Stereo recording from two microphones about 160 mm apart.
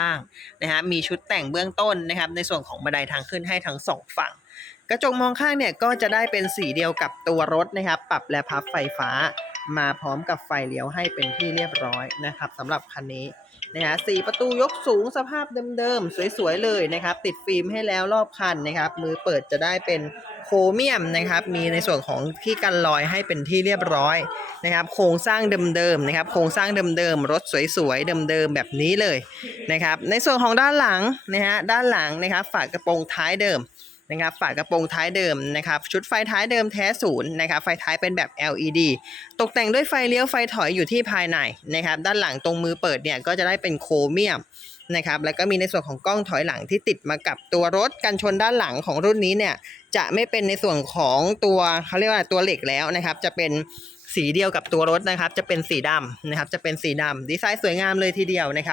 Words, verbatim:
างนะฮะมีชุดแต่งเบื้องต้นนะครับในส่วนของบันไดทางขึ้นให้ทั้งสองฝั่งกระจกมองข้างเนี่ยก็จะได้เป็นสีเดียวกับตัวรถนะครับปรับและพับไฟฟ้ามาพร้อมกับไฟเลี้ยวให้เป็นที่เรียบร้อยนะครับสำหรับคันนี้นะฮะสี่ประตูยกสูงสภาพเดิมๆสวยๆเลยนะครับติดฟิล์มให้แล้วรอบคันนะครับมือเปิดจะได้เป็นโครเมียมนะครับมีในส่วนของที่กันรอยให้เป็นที่เรียบร้อยนะครับโครงสร้างเดิมๆนะครับโครงสร้างเดิมๆรถสวยๆเดิมๆแบบนี้เลยนะครับในส่วนของด้านหลังนะฮะด้านหลังนะครับฝากระโปรงท้ายเดิมนะครับฝากระโปรงท้ายเดิมนะครับชุดไฟท้ายเดิมแท้ศูนย์นะครับไฟท้ายเป็นแบบ แอล อี ดี ตกแต่งด้วยไฟเลี้ยวไฟถอยอยู่ที่ภายในนะครับด้านหลังตรงมือเปิดเนี่ยก็จะได้เป็นโครเมียมนะครับแล้วก็มีในส่วนของกล้องถอยหลังที่ติดมากับตัวรถกันชนด้านหลังของรุ่นนี้เนี่ยจะไม่เป็นในส่วนของตัวเขาเรียกว่าตัวเหล็กแล้วนะครับจะเป็นสีเดียวกับตัวรถนะครับจะเป็นสีดำนะครับจะเป็นสีดำดีไซน์สวยงามเลยทีเดียวนะครับ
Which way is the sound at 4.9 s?
Centre (ahead or behind).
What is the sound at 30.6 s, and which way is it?
Speech, 5° right (ahead or behind).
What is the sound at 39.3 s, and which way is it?
Speech, centre (ahead or behind).